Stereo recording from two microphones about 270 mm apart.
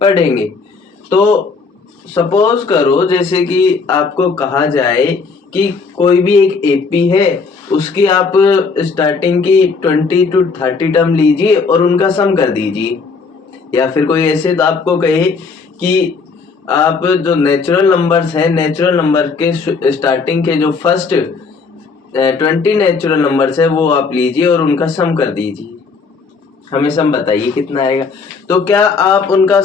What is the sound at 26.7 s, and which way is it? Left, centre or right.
A man's voice, centre.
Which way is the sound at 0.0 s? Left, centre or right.
Centre.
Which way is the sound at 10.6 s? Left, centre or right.
Centre.